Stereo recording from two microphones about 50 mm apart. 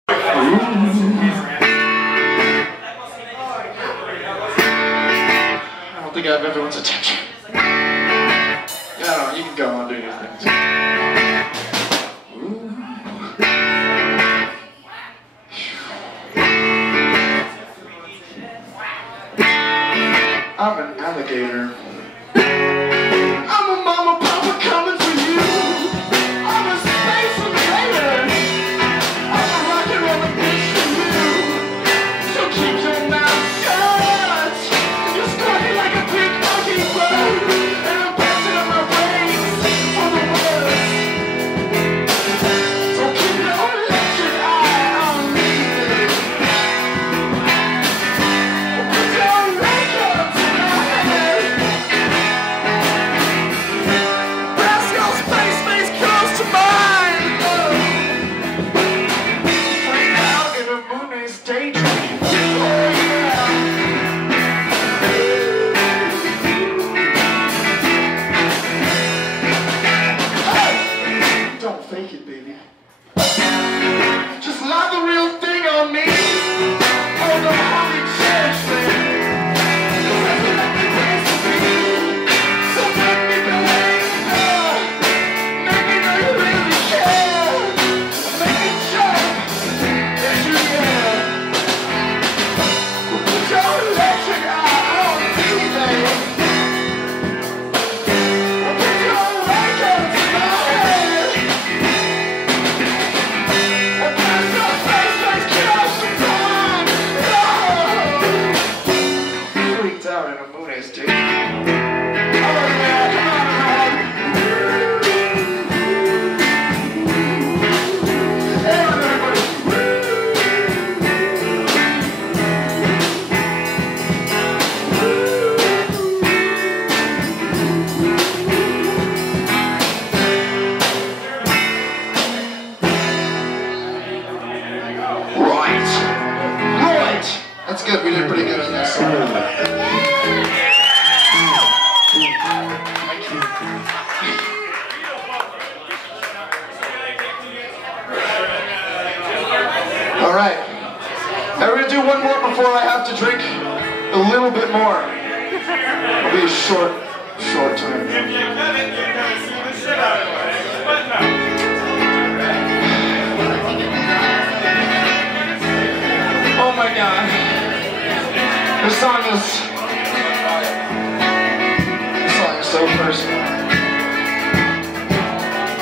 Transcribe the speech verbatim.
I don't think I have everyone's attention. Yeah, I don't know, you can go on doing your things. I'm an alligator. I'm a mama papa coming for you. I'm a space invader. I'm a rocket on the bitch for you. So keep your mouth shut. You're squawking like a big monkey bird. And I'm bouncing on my brains for the worst. So keep your electric eye on me. Put your makeup tonight. Rascal space space comes to mind. Freak out in a moon-ace daydream. Oh yeah. Hey! Don't fake it, baby. Just lie the real thing on me. Oh, the holy church thing. That's what the place to be. So make me believe, girl. Make me know you really care. Make me jump. Yes, you can. Put your electric eye on me, baby. Put your makeup tonight. And pass your face, face, kills the time. Freaked out in a moon-ace daydream. Oh yeah, come on, everybody. Right, right. That's good. We did pretty good on that. All right. Now we're gonna do one more before I have to drink a little bit more. It'll be a short, short time. Oh my God. This song is, this song is so personal.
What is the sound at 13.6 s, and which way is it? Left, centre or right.
Music, centre.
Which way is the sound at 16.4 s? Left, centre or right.
Centre.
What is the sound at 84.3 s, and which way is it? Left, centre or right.
Music, centre.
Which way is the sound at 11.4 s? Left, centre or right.
Centre.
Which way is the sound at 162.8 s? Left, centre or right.
Centre.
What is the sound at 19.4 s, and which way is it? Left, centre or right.
Music, centre.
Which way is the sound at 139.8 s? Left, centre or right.
Left.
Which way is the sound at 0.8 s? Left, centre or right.
Centre.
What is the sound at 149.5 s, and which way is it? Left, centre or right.
Chatter, centre.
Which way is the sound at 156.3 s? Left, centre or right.
Centre.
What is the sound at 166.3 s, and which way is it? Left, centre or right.
Music, centre.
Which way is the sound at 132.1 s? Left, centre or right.
Centre.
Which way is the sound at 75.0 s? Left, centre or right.
Centre.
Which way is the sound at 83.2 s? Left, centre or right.
Centre.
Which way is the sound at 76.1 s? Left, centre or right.
Centre.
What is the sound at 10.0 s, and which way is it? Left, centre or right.
Music, left.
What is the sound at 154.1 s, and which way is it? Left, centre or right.
Speech, centre.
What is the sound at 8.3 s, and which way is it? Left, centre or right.
Music, centre.